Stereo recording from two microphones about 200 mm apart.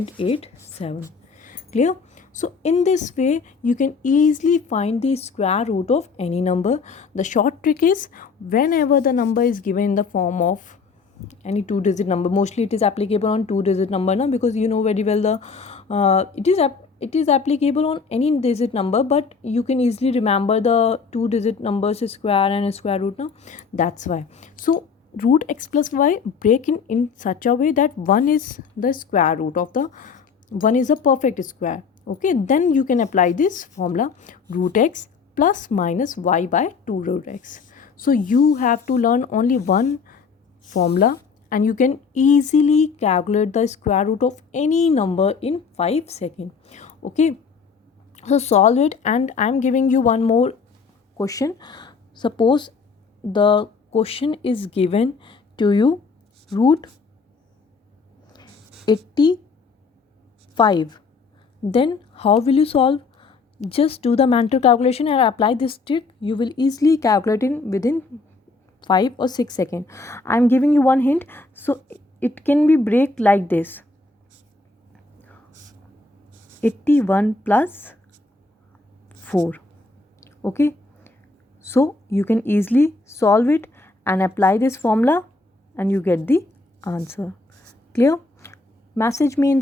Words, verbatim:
point eight seven. Clear? So in this way, you can easily find the square root of any number. The short trick is, whenever the number is given in the form of any two digit number, mostly it is applicable on two digit number now, because you know very well the uh, it is it is applicable on any digit number, but you can easily remember the two digit numbers square and a square root now. That's why. So root x plus y break in in such a way that one is the square root of the one is a perfect square. Okay, then you can apply this formula, root x plus minus y by two root x. So you have to learn only one formula and you can easily calculate the square root of any number in five seconds. Okay, so solve it, and I am giving you one more question. Suppose the question is given to you, root eighty-five. Then how will you solve? Just do the mental calculation and apply this trick. You will easily calculate in within five or six seconds. I am giving you one hint. So it can be break like this: eighty-one plus four. Okay, so you can easily solve it and apply this formula and you get the answer. Clear? Message me in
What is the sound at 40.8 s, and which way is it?
Speech, 55° left (ahead or behind).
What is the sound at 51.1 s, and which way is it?
Speech, 15° left (ahead or behind).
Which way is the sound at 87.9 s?
15° left (ahead or behind).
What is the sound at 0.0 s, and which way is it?
A woman's voice, 30° left (ahead or behind).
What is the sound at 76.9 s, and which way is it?
A woman's voice, 10° left (ahead or behind).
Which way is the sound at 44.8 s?
30° left (ahead or behind).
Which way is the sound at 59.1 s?
25° left (ahead or behind).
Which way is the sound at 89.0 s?
15° left (ahead or behind).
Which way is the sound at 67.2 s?
15° left (ahead or behind).